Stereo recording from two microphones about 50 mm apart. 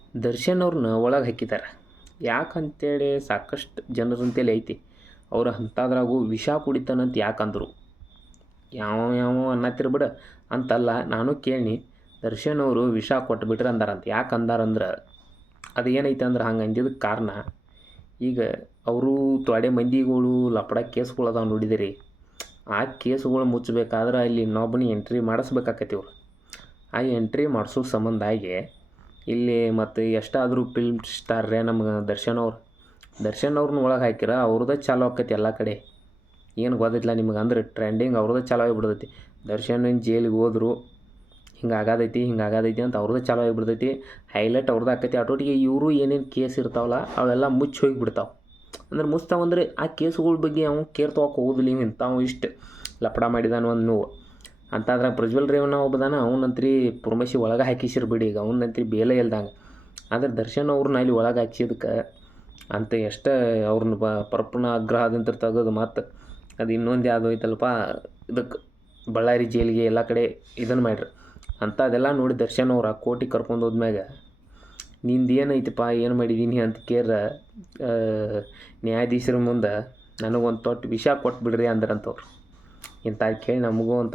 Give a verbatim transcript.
ದರ್ಶನ್ ಅವ್ರನ್ನ ಒಳಗೆ ಹಾಕಿದ್ದಾರೆ. ಯಾಕಂತೇಳಿ ಸಾಕಷ್ಟು ಜನರಂತೇಳಿ ಐತಿ. ಅವ್ರು ಅಂಥದ್ರಾಗೂ ವಿಷ ಕುಡಿತಾನಂತ ಯಾಕಂದರು, ಯಾವ ಯಾವ ಅನ್ನತ್ತಿರ್ಬಿಡ ಅಂತಲ್ಲ. ನಾನು ಕೇಳಿ ದರ್ಶನ್ ಅವರು ವಿಷ ಕೊಟ್ಬಿಟ್ರೆ ಅಂದಾರಂತ. ಯಾಕೆ ಅಂದಾರಂದ್ರೆ ಅದು ಏನೈತೆ ಅಂದ್ರೆ ಹಂಗೆ ಅಂದಿದ್ದಕ್ಕೆ ಕಾರಣ, ಈಗ ಅವರು ತೊಡೆ ಮಂದಿಗಳು ಲಪಡ ಕೇಸ್ಗಳು ಅದಾವೆ ನೋಡಿದಿರಿ. ಆ ಕೇಸುಗಳು ಮುಚ್ಚಬೇಕಾದ್ರೆ ಅಲ್ಲಿ ಇನ್ನೊಬ್ಬನಿಗೆ ಎಂಟ್ರಿ ಮಾಡಿಸ್ಬೇಕಾಕತಿ ಅವ್ರು. ಆ ಎಂಟ್ರಿ ಮಾಡಿಸೋ ಸಂಬಂಧಾಗಿ ಇಲ್ಲಿ ಮತ್ತು ಎಷ್ಟಾದರೂ ಫಿಲ್ಮ್ ಸ್ಟಾರ್ರೇ ನಮ್ಗೆ ದರ್ಶನ್ ಅವ್ರು ದರ್ಶನ್ ಅವ್ರನ್ನ ಒಳಗೆ ಹಾಕಿರ ಅವ್ರದ್ದೇ ಚಾಲು ಆಕೈತಿ ಎಲ್ಲ ಕಡೆ. ಏನು ಗೊತ್ತಿಲ್ಲ ನಿಮ್ಗೆ ಅಂದ್ರೆ ಟ್ರೆಂಡಿಂಗ್ ಅವ್ರದ್ದೇ ಚಾಲು ಆಗಿಬಿಡ್ತೈತಿ. ದರ್ಶನ್ ಜೈಲಿಗೆ ಹೋದ್ರು ಹಿಂಗೆ ಆಗಾದೈತಿ ಹಿಂಗೆ ಆಗಾದೈತಿ ಅಂತ ಅವ್ರದ್ದೇ ಚಾಲು ಆಗಿಬಿಡ್ತೈತಿ. ಹೈಲೈಟ್ ಅವ್ರದ್ದು ಆಕೈತಿ. ಆಟೋಟಿಗೆ ಇವರು ಏನೇನು ಕೇಸ್ ಇರ್ತಾವಲ್ಲ ಅವೆಲ್ಲ ಮುಚ್ಚಿ ಹೋಗಿಬಿಡ್ತಾವೆ. ಅಂದ್ರೆ ಮುಚ್ತಾವಂದ್ರೆ ಆ ಕೇಸುಗಳ ಬಗ್ಗೆ ಅವ್ನು ಕೇರ್ ತೊಗೊಕ್ಕೆ ಹೋಗೋದಿಲ್ಲ. ಇವು ಇಂಥವು ಇಷ್ಟು ಲಪಡ ಮಾಡಿದಾನು ಒಂದು ನೋವು ಅಂತಾದ್ರಾಗ ಪ್ರಜ್ವಲ್ ರೇವಣ್ಣ ಒಬ್ಬದಾನ. ಅವನಂತ್ರಿ ಪುರ್ಮಶಿ ಒಳಗೆ ಹಾಕಿಸಿರ್ ಬಿಡಿ, ಈಗ ಅವನಂತ್ರಿ ಬೇಲೆ ಇಲ್ದಂಗೆ. ಆದರೆ ದರ್ಶನ್ ಅವ್ರನ್ನ ಅಲ್ಲಿ ಒಳಗೆ ಹಾಕಿಸಿದಕ್ಕೆ ಅಂತ ಎಷ್ಟು ಅವ್ರನ್ನ ಬ ಪರಪ್ಪನ ಆಗ್ರಹದಿಂದ ತೆಗೆದು ಮತ್ತು ಅದು ಇನ್ನೊಂದು ಯಾವುದು ಐತಲ್ಪ ಇದಕ್ಕೆ ಬಳ್ಳಾರಿ ಜೈಲಿಗೆ ಎಲ್ಲ ಕಡೆ ಇದನ್ನು ಮಾಡ್ರಿ ಅಂತ. ಅದೆಲ್ಲ ನೋಡಿ ದರ್ಶನ್ ಅವ್ರು ಆ ಕೋಟಿಗೆ ಕರ್ಕೊಂಡು ಹೋದ್ಮ್ಯಾಗ ನಿಂದು ಏನೈತಪ್ಪ ಏನು ಮಾಡಿದ್ದೀನಿ ಅಂತ ಕೇರ ನ್ಯಾಯಾಧೀಶರ ಮುಂದೆ ನನಗೊಂದು ತೊಟ್ಟು ವಿಷ ಕೊಟ್ಬಿಡ್ರಿ ಅಂದ್ರಂತವ್ರು. ಇಂಥ ಕೇಳಿ ನಮಗೂ ಅಂತ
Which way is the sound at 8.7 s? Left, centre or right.
Left.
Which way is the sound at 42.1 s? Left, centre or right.
Left.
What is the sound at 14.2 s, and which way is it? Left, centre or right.
Speech, left.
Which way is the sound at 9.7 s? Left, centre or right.
Left.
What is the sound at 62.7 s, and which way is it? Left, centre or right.
Speech, left.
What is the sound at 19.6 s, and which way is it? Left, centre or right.
Speech, left.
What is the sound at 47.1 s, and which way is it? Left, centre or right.
Speech, left.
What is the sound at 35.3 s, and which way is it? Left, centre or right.
Speech, left.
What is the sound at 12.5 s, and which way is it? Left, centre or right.
Speech, left.